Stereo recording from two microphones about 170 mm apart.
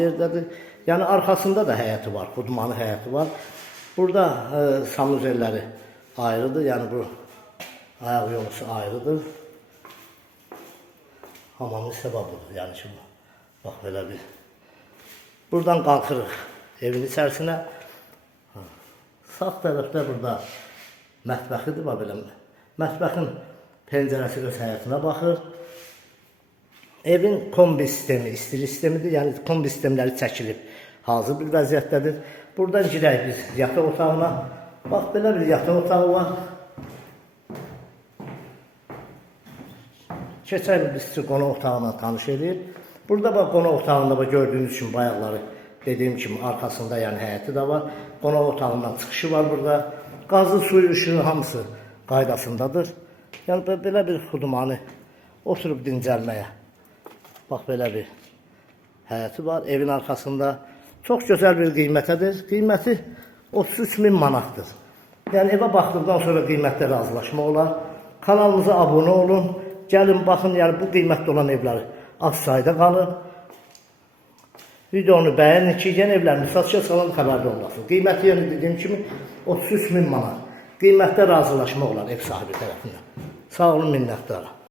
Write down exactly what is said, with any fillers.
Yani arkasında da həyəti var, Xudmanı həyəti var. Burada e, sanuzelləri ayrıdır, yani bu ayaq yolusu ayrıdır. Hamamın səbəbidir, yani ki bu. Bax belə bir. Buradan qalxırıq evin içərisinə. Sağ tərəfdə burada mətbəxidir, bax belə. Mətbəxin pəncərəsi öz həyətinə baxır. Evin kombi sistemi, istili sistemidir, yəni kombi sistemləri çəkilib, hazır bir vəziyyətdədir. Buradan girək biz yataq otağına. Bax, belə bir yataq otağı var. Keçək biz sizi qonaq otağına tanış edib. Burada bax, qonaq otağında bax, gördüyünüz kimi bayaqları dediyim kimi arxasında yəni həyəti də var. Qonaq otağından çıxışı var burada. Qazı, suyu, ışığı hamısı qaydasındadır. Yəni belə bir Xudmanı oturub dincəlməyə. Bax, belə bir həyəti var evin arxasında. Çox gözəl bir qiymətədir. Qiyməti otuz üç min manatdır. Yəni evə baxdıqdan sonra qiymətlə razılaşma olar. Kanalımıza abunə olun. Gəlin, baxın, yəni bu qiymətli olan evləri az sayda qalır. Videonu bəyənin ki, yeni evlərimiz satışa salan xəbərdə olasın. Qiyməti yəni dediyim kimi otuz üç min manat. Qiymətlə razılaşma olar ev sahibi tərəfindən. Sağ olun, minnətdarım.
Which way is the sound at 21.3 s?
Centre (ahead or behind).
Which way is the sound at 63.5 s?
25° left (ahead or behind).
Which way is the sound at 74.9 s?
5° left (ahead or behind).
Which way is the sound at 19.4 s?
10° left (ahead or behind).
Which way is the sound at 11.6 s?
10° right (ahead or behind).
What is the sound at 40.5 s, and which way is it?
A man's voice, 5° left (ahead or behind).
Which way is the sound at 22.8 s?
Centre (ahead or behind).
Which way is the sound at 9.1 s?
15° left (ahead or behind).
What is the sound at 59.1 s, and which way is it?
Speech, centre (ahead or behind).